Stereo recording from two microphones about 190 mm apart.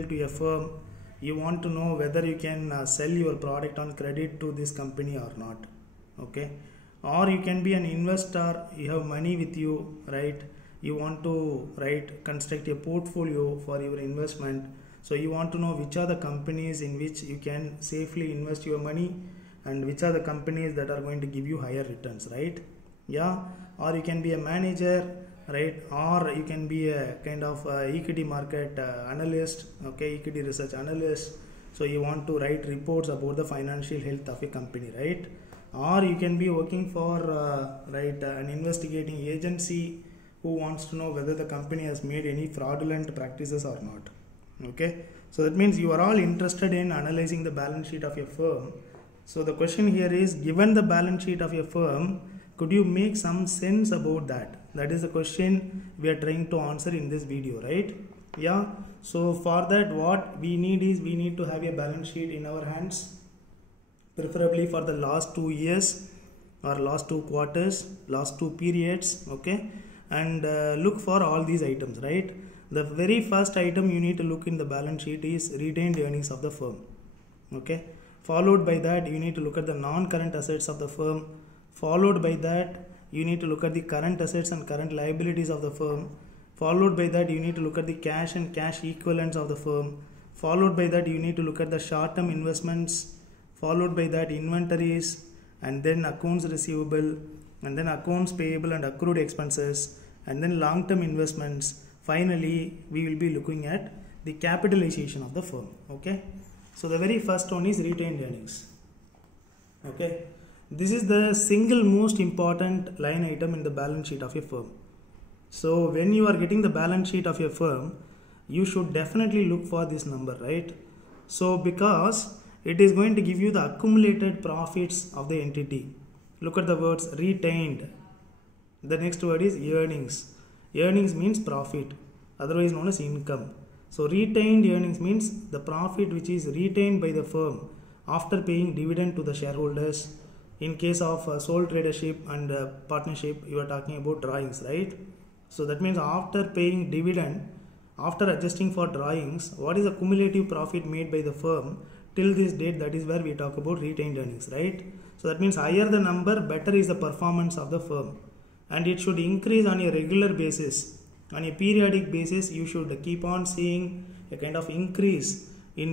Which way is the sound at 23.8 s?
45° left (ahead or behind).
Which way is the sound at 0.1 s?
50° left (ahead or behind).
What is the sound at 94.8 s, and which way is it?
A man's voice, 55° left (ahead or behind).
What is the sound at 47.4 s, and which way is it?
A man's voice, 50° left (ahead or behind).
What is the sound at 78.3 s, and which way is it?
A man's voice, 45° left (ahead or behind).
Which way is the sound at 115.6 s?
30° left (ahead or behind).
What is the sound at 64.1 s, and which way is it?
A man's voice, 35° left (ahead or behind).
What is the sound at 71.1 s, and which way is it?
A man's voice, 45° left (ahead or behind).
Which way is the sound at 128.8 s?
35° left (ahead or behind).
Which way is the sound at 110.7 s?
35° left (ahead or behind).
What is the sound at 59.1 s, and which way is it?
Speech, 40° left (ahead or behind).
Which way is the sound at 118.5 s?
30° left (ahead or behind).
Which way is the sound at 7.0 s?
50° left (ahead or behind).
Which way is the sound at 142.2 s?
35° left (ahead or behind).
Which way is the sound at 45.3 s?
45° left (ahead or behind).